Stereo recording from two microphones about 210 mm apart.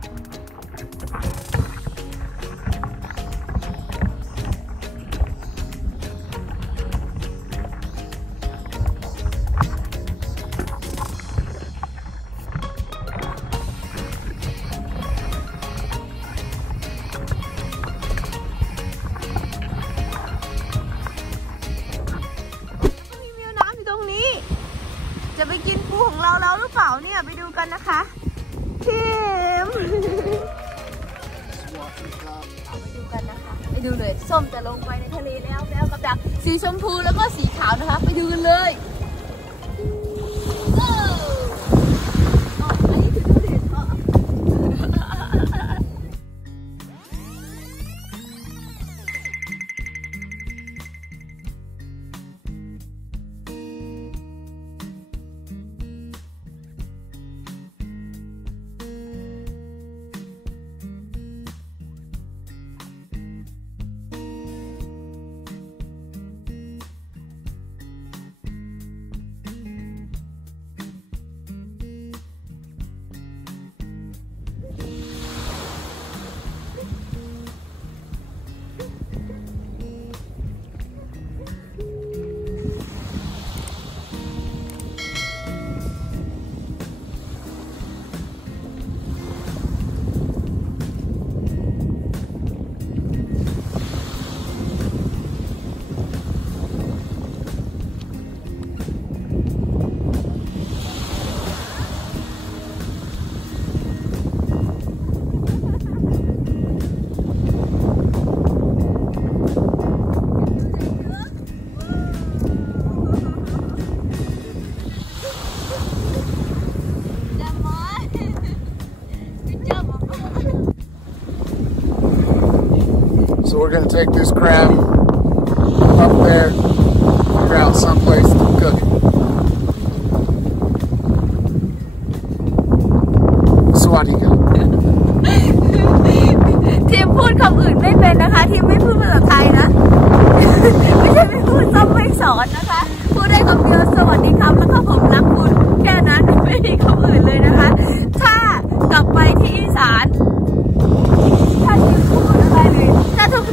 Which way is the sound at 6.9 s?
Centre (ahead or behind).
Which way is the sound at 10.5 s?
Centre (ahead or behind).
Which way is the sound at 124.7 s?
5° right (ahead or behind).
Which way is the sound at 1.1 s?
Centre (ahead or behind).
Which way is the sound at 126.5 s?
25° right (ahead or behind).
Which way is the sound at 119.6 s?
Centre (ahead or behind).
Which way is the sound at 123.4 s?
20° left (ahead or behind).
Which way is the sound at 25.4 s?
15° right (ahead or behind).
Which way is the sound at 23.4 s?
20° right (ahead or behind).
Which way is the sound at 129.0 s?
5° right (ahead or behind).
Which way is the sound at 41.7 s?
10° right (ahead or behind).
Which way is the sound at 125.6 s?
25° right (ahead or behind).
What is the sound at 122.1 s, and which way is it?
Boat, 15° left (ahead or behind).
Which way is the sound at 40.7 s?
20° right (ahead or behind).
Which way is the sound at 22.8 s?
Centre (ahead or behind).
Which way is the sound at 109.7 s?
10° right (ahead or behind).